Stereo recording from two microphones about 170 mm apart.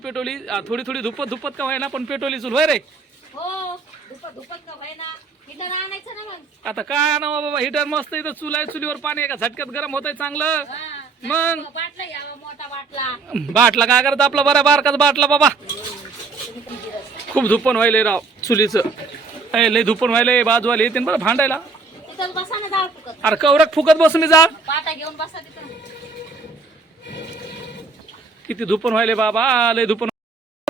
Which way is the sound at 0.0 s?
Centre (ahead or behind).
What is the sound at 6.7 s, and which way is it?
Speech, 5° left (ahead or behind).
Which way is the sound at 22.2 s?
30° left (ahead or behind).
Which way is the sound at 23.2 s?
5° left (ahead or behind).